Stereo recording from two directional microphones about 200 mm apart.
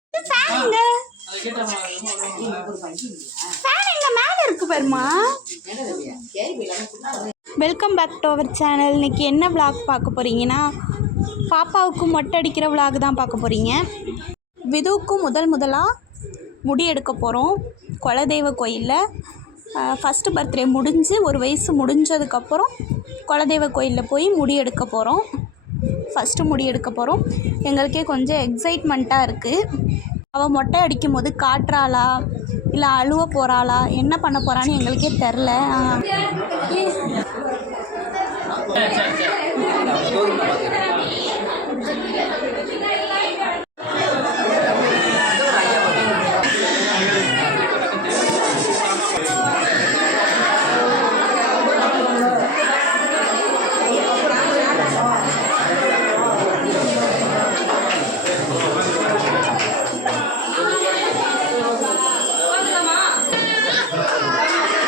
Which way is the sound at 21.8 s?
25° left (ahead or behind).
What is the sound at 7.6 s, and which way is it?
A woman's voice, 35° left (ahead or behind).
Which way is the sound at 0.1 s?
5° right (ahead or behind).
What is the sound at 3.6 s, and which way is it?
Speech, 10° right (ahead or behind).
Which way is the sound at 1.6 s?
5° right (ahead or behind).